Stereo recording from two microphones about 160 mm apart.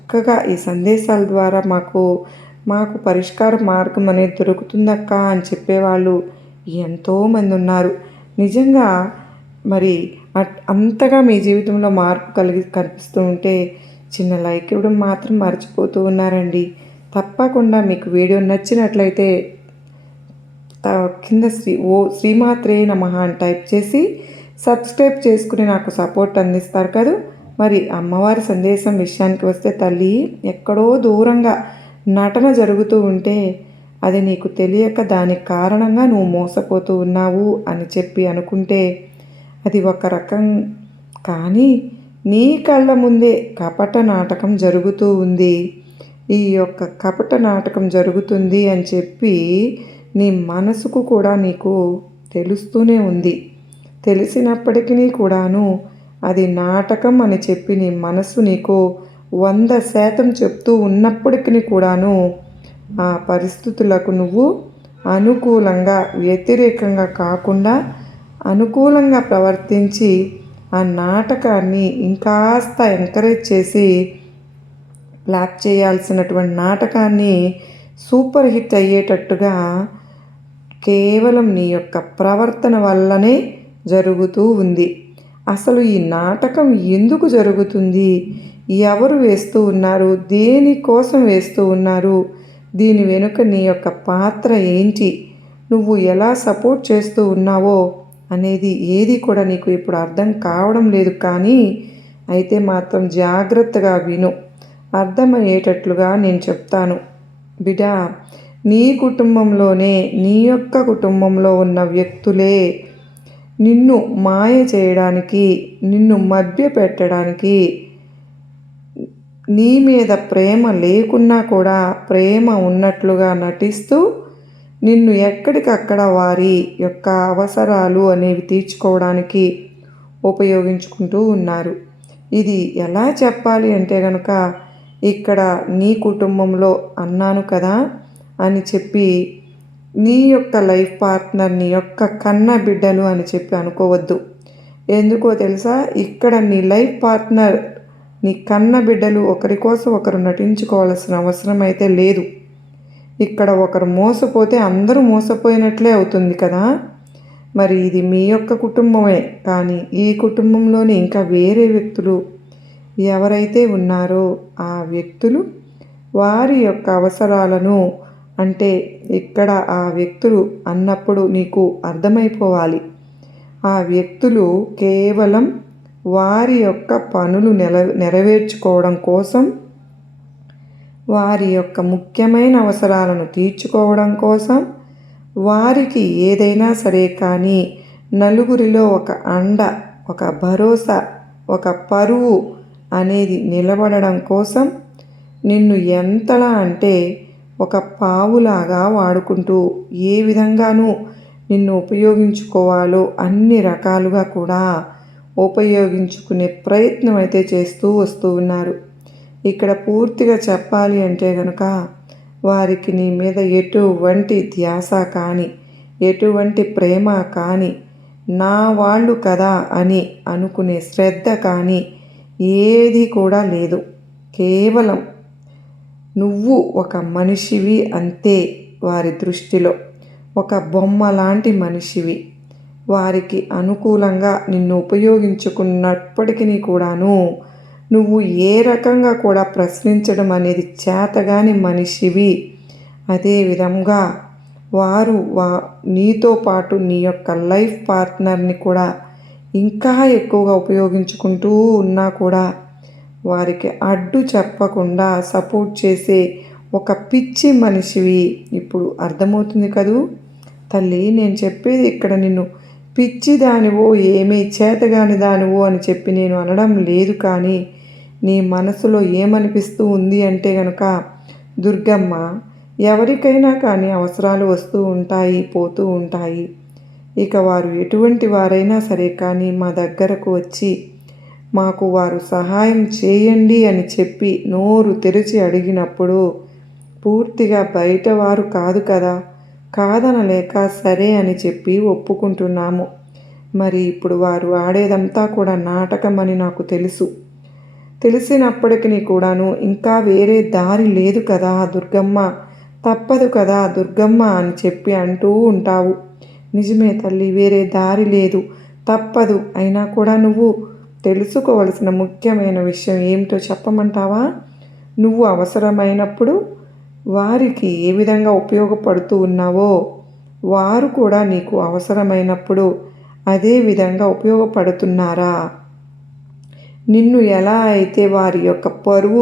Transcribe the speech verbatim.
చక్కగా ఈ సందేశాల ద్వారా మాకు మాకు పరిష్కార మార్గం అనేది దొరుకుతుందక్క అని చెప్పేవాళ్ళు ఎంతోమంది ఉన్నారు. నిజంగా మరి అంతగా మీ జీవితంలో మార్పు కలిగి కనిపిస్తూ ఉంటే చిన్న లైక్ ఇవ్వడం మాత్రం మర్చిపోతూ ఉన్నారండి. తప్పకుండా మీకు వీడియో నచ్చినట్లయితే కింద శ్రీ ఓ శ్రీమాత్రే నమః అని టైప్ చేసి సబ్స్క్రైబ్ చేసుకుని నాకు సపోర్ట్ అందిస్తారు కదా. మరి అమ్మవారి సందేశం విషయానికి వస్తే, తల్లి ఎక్కడో దూరంగా నటన జరుగుతూ ఉంటే అది నీకు తెలియక దానికి కారణంగా నువ్వు మోసపోతూ ఉన్నావు అని చెప్పి అనుకుంటే అది ఒక రకం, కానీ నీ కళ్ళ ముందే కపట నాటకం జరుగుతూ ఉంది. ఈ యొక్క కపట నాటకం జరుగుతుంది అని చెప్పి నీ మనసుకు కూడా నీకు తెలుస్తూనే ఉంది. తెలిసినప్పటికీ కూడాను అది నాటకం అని చెప్పి నీ మనసు నీకు వంద శాతం చెప్తూ ఉన్నప్పటికీ కూడాను ఆ పరిస్థితులకు నువ్వు అనుకూలంగా వ్యతిరేకంగా కాకుండా అనుకూలంగా ప్రవర్తించి ఆ నాటకాన్ని ఇంకాస్త ఎంకరేజ్ చేసి ప్లాప్ చేయాల్సినటువంటి నాటకాన్ని సూపర్ హిట్ అయ్యేటట్టుగా కేవలం నీ యొక్క ప్రవర్తన వల్లనే జరుగుతూ ఉంది. అసలు ఈ నాటకం ఎందుకు జరుగుతుంది, ఎవరు వేస్తూ ఉన్నారు, దేనికోసం వేస్తూ ఉన్నారు, దీని వెనుక నీ యొక్క పాత్ర ఏంటి, నువ్వు ఎలా సపోర్ట్ చేస్తూ ఉన్నావో అనేది ఏది కూడా నీకు ఇప్పుడు అర్థం కావడం లేదు. కానీ అయితే మాత్రం జాగ్రత్తగా విను, అర్థమయ్యేటట్లుగా నేను చెప్తాను. బిడ్డ, నీ కుటుంబంలోనే నీ యొక్క కుటుంబంలో ఉన్న వ్యక్తులే నిన్ను మాయ చేయడానికి, నిన్ను మభ్య పెట్టడానికి, నీ మీద ప్రేమ లేకున్నా కూడా ప్రేమ ఉన్నట్లుగా నటిస్తూ నిన్ను ఎక్కడికక్కడ వారి యొక్క అవసరాలు అనేవి తీర్చుకోవడానికి ఉపయోగించుకుంటూ ఉన్నారు. ఇది ఎలా చెప్పాలి అంటే కనుక, ఇక్కడ నీ కుటుంబంలో అన్నాను కదా అని చెప్పి నీ యొక్క లైఫ్ పార్ట్నర్ నీ యొక్క కన్న బిడ్డలు అని చెప్పి అనుకోవద్దు. ఎందుకో తెలుసా, ఇక్కడ నీ లైఫ్ పార్ట్నర్ నీ కన్న బిడ్డలు ఒకరి కోసం ఒకరు నటించుకోవాల్సిన అవసరం అయితే లేదు. ఇక్కడ ఒకరు మోసపోతే అందరూ మోసపోయినట్లే అవుతుంది కదా. మరి ఇది మీ యొక్క కుటుంబమే, కానీ ఈ కుటుంబంలోని ఇంకా వేరే వ్యక్తులు ఎవరైతే ఉన్నారో ఆ వ్యక్తులు వారి యొక్క అవసరాలను, అంటే ఇక్కడ ఆ వ్యక్తులు అన్నప్పుడు నీకు అర్థమైపోవాలి, ఆ వ్యక్తులు కేవలం వారి యొక్క పనులు నెల నెరవేర్చుకోవడం కోసం వారి యొక్క ముఖ్యమైన అవసరాలను తీర్చుకోవడం కోసం వారికి ఏదైనా సరే కానీ నలుగురిలో ఒక అండ, ఒక భరోసా, ఒక పరువు అనేది నిలబడడం కోసం నిన్ను ఎంతలా అంటే ఒక పావులాగా వాడుకుంటూ ఏ విధంగానూ నిన్ను ఉపయోగించుకోవాలో అన్ని రకాలుగా కూడా ఉపయోగించుకునే ప్రయత్నం అయితే చేస్తూ వస్తూ ఉన్నారు. ఇక్కడ పూర్తిగా చెప్పాలి అంటే కనుక వారికి నీ మీద ఎటువంటి ధ్యాస కానీ ఎటువంటి ప్రేమ కానీ నా వాళ్ళు కదా అని అనుకునే శ్రద్ధ కానీ ఏది కూడా లేదు. కేవలం నువ్వు ఒక మనిషివి అంతే. వారి దృష్టిలో ఒక బొమ్మ లాంటి మనిషివి. వారికి అనుకూలంగా నిన్ను ఉపయోగించుకున్నప్పటికీ కూడాను నువ్వు ఏ రకంగా కూడా ప్రశ్నించడం అనేది చేతగాని మనిషివి. అదేవిధంగా వారు వా నీతో పాటు నీ యొక్క లైఫ్ పార్ట్నర్ని కూడా ఇంకా ఎక్కువగా ఉపయోగించుకుంటూ ఉన్నా కూడా వారికి అడ్డు చెప్పకుండా సపోర్ట్ చేసే ఒక పిచ్చి మనిషివి. ఇప్పుడు అర్థమవుతుంది కదూ తల్లి, నేను చెప్పేది ఇక్కడ నిన్ను పిచ్చి దానివో ఏమీ చేతగాని దానివో అని చెప్పి నేను అనడం లేదు. కానీ నీ మనసులో ఏమనిపిస్తూ ఉంది అంటే కనుక దుర్గమ్మ, ఎవరికైనా కానీ అవసరాలు వస్తూ ఉంటాయి, పోతూ ఉంటాయి. ఇక వారు ఎటువంటి వారైనా సరే కానీ మా దగ్గరకు వచ్చి మాకు వారు సహాయం చేయండి అని చెప్పి నోరు తెరిచి అడిగినప్పుడు పూర్తిగా బయట వారు కాదు కదా, కాదనలేక సరే అని చెప్పి ఒప్పుకుంటున్నాము. మరి ఇప్పుడు వారు ఆడేదంతా కూడా నాటకం అని నాకు తెలుసు. తెలిసినప్పటికీ కూడాను ఇంకా వేరే దారి లేదు కదా దుర్గమ్మ, తప్పదు కదా దుర్గమ్మ అని చెప్పి అంటూ ఉంటావు. నిజమే తల్లి, వేరే దారి లేదు, తప్పదు. అయినా కూడా నువ్వు తెలుసుకోవలసిన ముఖ్యమైన విషయం ఏమిటో చెప్పమంటావా? నువ్వు అవసరమైనప్పుడు వారికి ఏ విధంగా ఉపయోగపడుతూ ఉన్నావో వారు కూడా నీకు అవసరమైనప్పుడు అదే విధంగా ఉపయోగపడుతున్నారా? నిన్ను ఎలా అయితే వారి యొక్క పరువు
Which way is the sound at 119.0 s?
20° left (ahead or behind).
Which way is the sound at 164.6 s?
25° left (ahead or behind).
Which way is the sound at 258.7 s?
25° left (ahead or behind).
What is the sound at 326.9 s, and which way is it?
A woman's voice, 25° left (ahead or behind).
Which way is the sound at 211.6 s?
25° left (ahead or behind).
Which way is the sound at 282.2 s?
25° left (ahead or behind).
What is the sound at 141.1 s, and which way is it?
A woman's voice, 25° left (ahead or behind).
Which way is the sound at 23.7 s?
20° left (ahead or behind).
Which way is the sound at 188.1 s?
25° left (ahead or behind).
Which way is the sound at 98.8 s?
25° left (ahead or behind).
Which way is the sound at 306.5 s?
25° left (ahead or behind).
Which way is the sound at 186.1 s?
25° left (ahead or behind).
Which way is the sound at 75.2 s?
25° left (ahead or behind).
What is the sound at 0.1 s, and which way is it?
Speech, 25° left (ahead or behind).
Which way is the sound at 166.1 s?
25° left (ahead or behind).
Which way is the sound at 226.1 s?
25° left (ahead or behind).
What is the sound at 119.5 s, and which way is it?
A woman's voice, 25° left (ahead or behind).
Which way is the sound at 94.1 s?
25° left (ahead or behind).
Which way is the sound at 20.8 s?
25° left (ahead or behind).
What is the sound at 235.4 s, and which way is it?
Speech, 25° left (ahead or behind).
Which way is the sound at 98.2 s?
20° left (ahead or behind).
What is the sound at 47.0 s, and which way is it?
A woman's voice, 25° left (ahead or behind).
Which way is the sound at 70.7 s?
25° left (ahead or behind).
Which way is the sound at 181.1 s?
25° left (ahead or behind).